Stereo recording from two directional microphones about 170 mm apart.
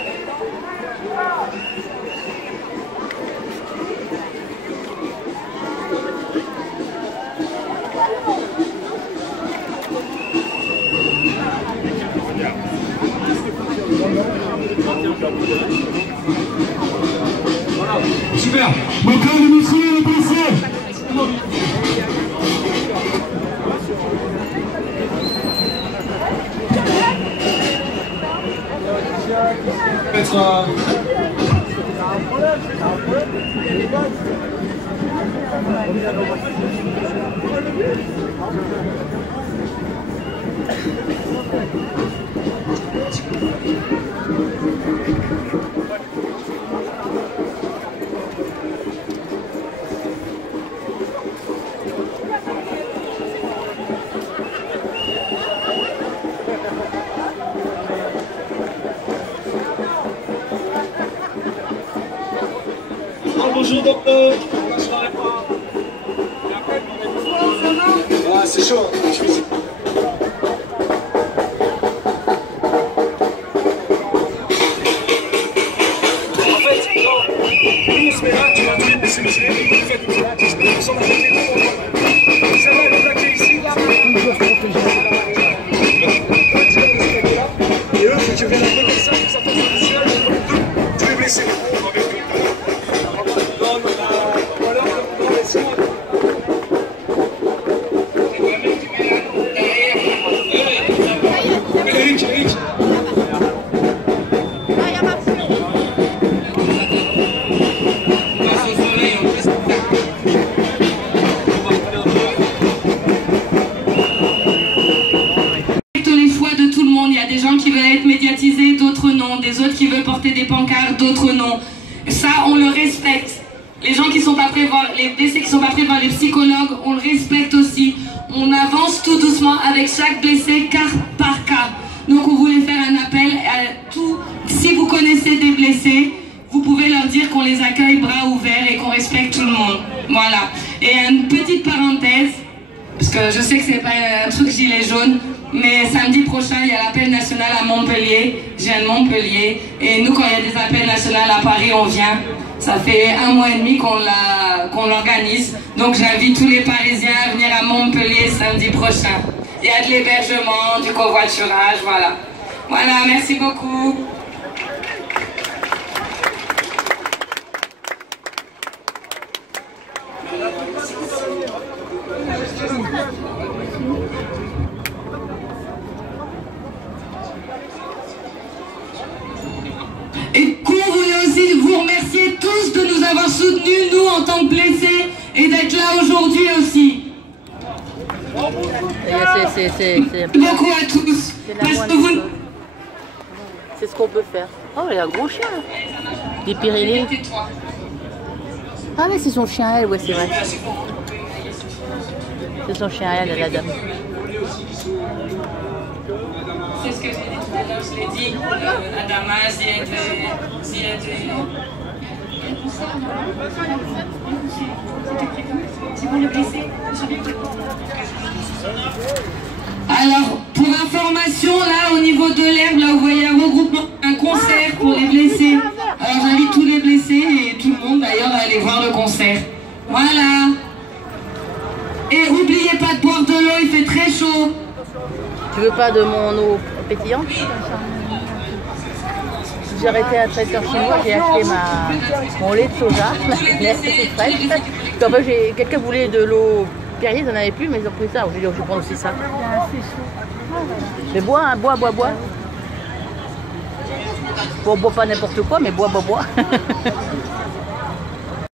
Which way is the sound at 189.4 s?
40° right (ahead or behind).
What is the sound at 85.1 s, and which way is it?
Whistle, 60° left (ahead or behind).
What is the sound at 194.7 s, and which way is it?
Speech, 10° left (ahead or behind).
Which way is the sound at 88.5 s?
55° left (ahead or behind).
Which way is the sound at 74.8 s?
45° left (ahead or behind).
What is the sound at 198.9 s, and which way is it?
A woman's voice, 25° left (ahead or behind).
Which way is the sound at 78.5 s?
55° left (ahead or behind).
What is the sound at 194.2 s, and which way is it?
Speech, 15° right (ahead or behind).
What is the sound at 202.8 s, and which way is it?
Speech, 5° left (ahead or behind).